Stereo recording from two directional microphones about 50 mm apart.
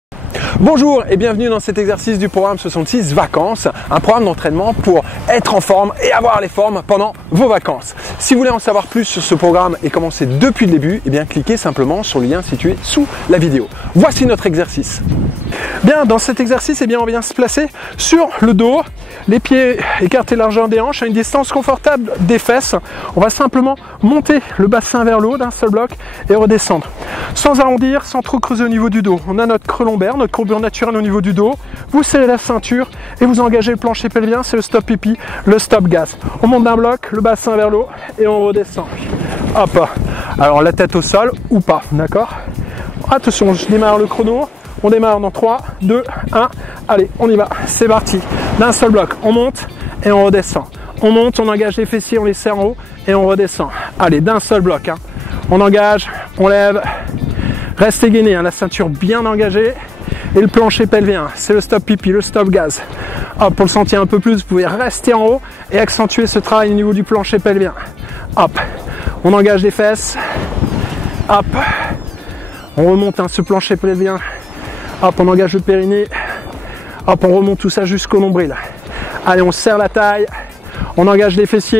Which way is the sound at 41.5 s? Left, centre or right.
Left.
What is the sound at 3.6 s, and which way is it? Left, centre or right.
Speech, left.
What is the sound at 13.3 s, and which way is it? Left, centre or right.
Speech, left.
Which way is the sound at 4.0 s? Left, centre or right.
Left.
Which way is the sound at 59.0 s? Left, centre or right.
Left.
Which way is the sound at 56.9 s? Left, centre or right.
Left.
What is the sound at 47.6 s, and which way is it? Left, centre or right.
Speech, left.